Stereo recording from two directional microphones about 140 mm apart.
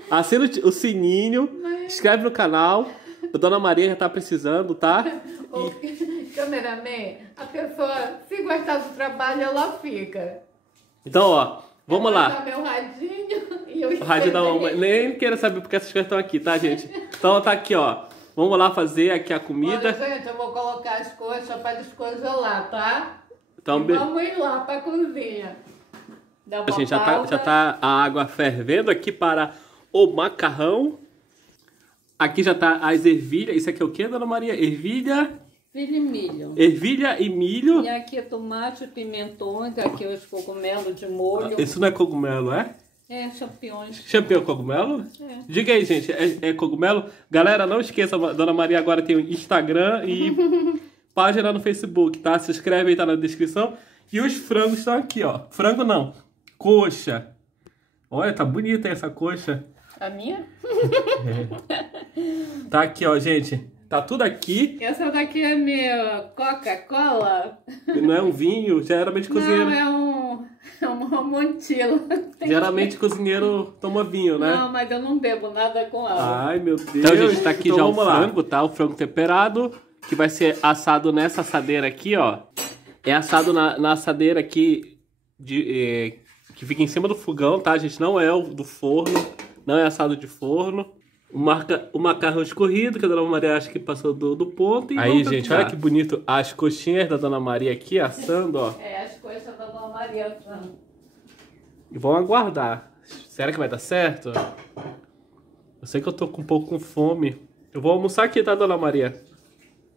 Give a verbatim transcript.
Assina o sininho, Mas... inscreve no canal. A Dona Maria já tá precisando, tá? Ô, e... cameraman, a pessoa, se gostar do trabalho, ela fica. Então, ó, vamos lá. Meu radinho e eu o radinho da mamãe. Nem quero saber porque essas coisas estão aqui, tá, gente? Então tá aqui, ó. Vamos lá fazer aqui a comida. Olha, gente, eu vou colocar as coisas para descongelar, tá? Então, be... vamos ir lá pra cozinha. Dá uma a gente já tá, já tá a água fervendo aqui para o macarrão. Aqui já tá as ervilhas. Isso aqui é o que, Dona Maria? Ervilha? Ervilha e milho. Ervilha e milho. E aqui é tomate, pimentões, aqui é os cogumelos de molho. Isso não é cogumelo, é? É, champignons. Champignon cogumelo? É. Diga aí, gente, é, é cogumelo? Galera, não esqueça, a Dona Maria agora tem o Instagram e página no Facebook, tá? Se inscreve aí, tá na descrição. E os frangos estão aqui, ó. Frango não, coxa. Olha, tá bonita essa coxa. A minha? É. Tá aqui, ó, gente. Tá tudo aqui. Essa daqui é minha Coca-Cola. Não é um vinho? Geralmente cozinheiro... Não, é um, é um Montilo. Geralmente cozinheiro toma vinho, né? Não, mas eu não bebo nada com água. Ai, meu Deus. Então, gente, tá aqui então, já o frango, lá. tá? O frango temperado, que vai ser assado nessa assadeira aqui, ó. É assado na, na assadeira aqui, de, é, que fica em cima do fogão, tá, gente? Não é o do forno, não é assado de forno. O, marca, o macarrão escorrido, que a Dona Maria acha que passou do, do ponto. E aí, gente, olha que bonito. As coxinhas da Dona Maria aqui assando, ó. É, as coxas da Dona Maria assando. E vão aguardar. Será que vai dar certo? Eu sei que eu tô com um pouco com fome. Eu vou almoçar aqui, tá, Dona Maria?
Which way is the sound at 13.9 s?
10° left (ahead or behind).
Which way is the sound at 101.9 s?
15° left (ahead or behind).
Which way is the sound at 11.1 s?
15° left (ahead or behind).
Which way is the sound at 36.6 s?
Centre (ahead or behind).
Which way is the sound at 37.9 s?
90° left.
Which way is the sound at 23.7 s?
Centre (ahead or behind).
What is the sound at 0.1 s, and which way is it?
Speech, 30° right (ahead or behind).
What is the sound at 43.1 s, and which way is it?
Speech, 90° left.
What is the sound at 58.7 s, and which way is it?
Speech, 15° right (ahead or behind).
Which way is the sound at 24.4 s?
25° right (ahead or behind).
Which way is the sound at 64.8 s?
90° left.